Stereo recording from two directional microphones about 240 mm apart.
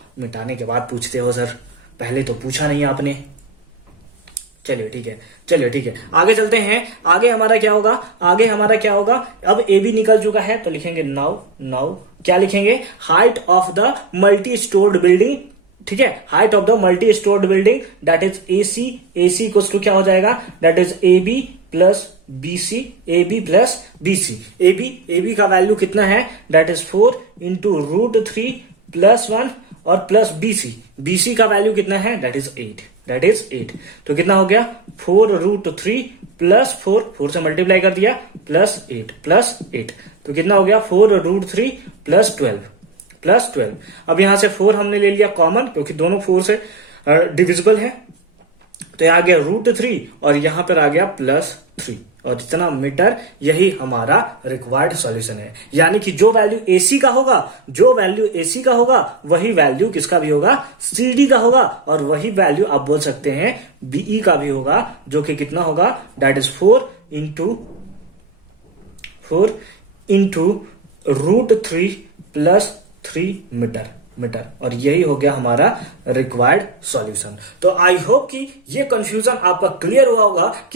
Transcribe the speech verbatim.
मिटाने के बाद पूछते हो सर, पहले तो पूछा नहीं आपने। चलिए ठीक है, चलिए ठीक है, आगे चलते हैं। आगे हमारा क्या होगा, आगे हमारा क्या होगा, अब ए बी निकल चुका है तो लिखेंगे नाउ, नाउ क्या लिखेंगे, height of the multi stored building, ठीक है, height of the multi stored building that is a C, A C equals to क्या हो जाएगा, that is A B plus B C, A B plus B C. A B, A B का value कितना है, that is four into root three plus one और plus B C, B C का value कितना है, that is eight, that is eight. तो कितना हो गया, four root three plus four, four से मल्टीप्लाई कर दिया, प्लस एट, प्लस एट, तो कितना हो गया, four root three plus twelve, plus twelve. अब यहां से फोर हमने ले लिया कॉमन क्योंकि दोनों फोर से डिविजिबल है, तो यहां आ गया रूट थ्री और यहां पर आ गया प्लस थ्री, और इतना मीटर, यही हमारा रिक्वायर्ड सॉल्यूशन है। यानी कि जो वैल्यू एसी का होगा, जो वैल्यू एसी का होगा वही वैल्यू किसका भी होगा, सीडी का होगा, और वही वैल्यू आप बोल सकते हैं बीई का भी होगा, जो कि कितना होगा, that is four into four into root three plus three metre metre और यही हो गया हमारा रिक्वायर्ड सॉल्यूशन। तो आई होप कि ये कंफ्यूजन आपका क्लियर हुआ होगा कि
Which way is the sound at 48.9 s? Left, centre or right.
Right.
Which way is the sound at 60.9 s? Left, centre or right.
Right.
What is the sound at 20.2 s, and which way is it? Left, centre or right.
Speech, right.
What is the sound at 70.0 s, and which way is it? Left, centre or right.
Speech, right.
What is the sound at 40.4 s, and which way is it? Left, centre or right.
Speech, right.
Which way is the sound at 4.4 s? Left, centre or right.
Right.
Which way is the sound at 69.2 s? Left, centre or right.
Right.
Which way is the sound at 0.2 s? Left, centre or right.
Right.